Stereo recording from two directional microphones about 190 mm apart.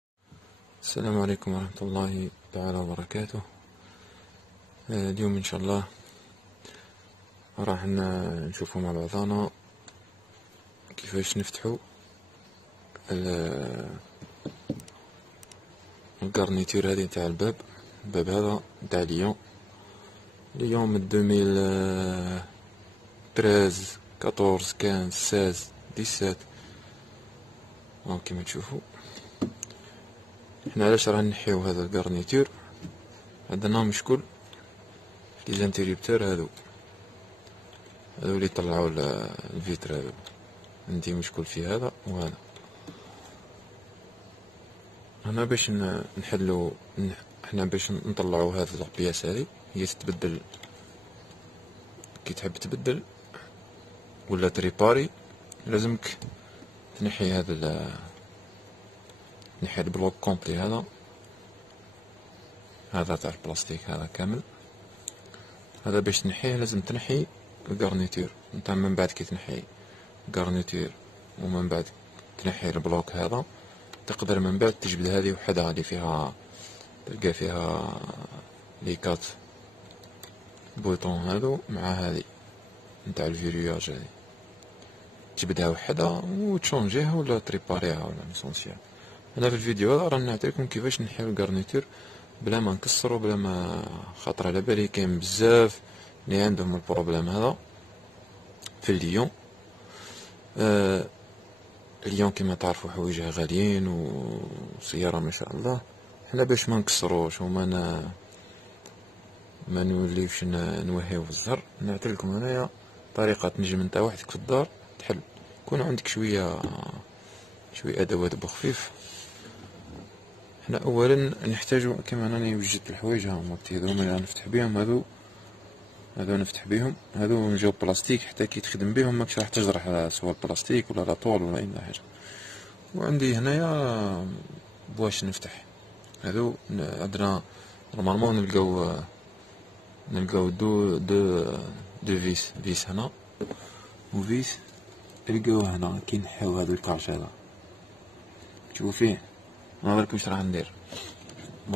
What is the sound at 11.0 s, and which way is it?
A man's voice, centre (ahead or behind).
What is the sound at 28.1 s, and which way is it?
Speech, centre (ahead or behind).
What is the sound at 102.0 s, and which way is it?
Speech, centre (ahead or behind).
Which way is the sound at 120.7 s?
Centre (ahead or behind).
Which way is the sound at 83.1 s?
5° left (ahead or behind).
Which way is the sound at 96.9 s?
Centre (ahead or behind).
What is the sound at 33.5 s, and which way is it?
Speech, centre (ahead or behind).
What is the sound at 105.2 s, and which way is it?
Speech, 15° right (ahead or behind).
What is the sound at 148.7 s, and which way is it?
A man's voice, 10° left (ahead or behind).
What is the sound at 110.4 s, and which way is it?
Speech, centre (ahead or behind).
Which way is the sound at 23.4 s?
Centre (ahead or behind).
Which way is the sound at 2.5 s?
20° left (ahead or behind).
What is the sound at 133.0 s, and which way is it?
Speech, centre (ahead or behind).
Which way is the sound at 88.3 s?
15° right (ahead or behind).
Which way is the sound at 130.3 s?
5° left (ahead or behind).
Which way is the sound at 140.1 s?
10° left (ahead or behind).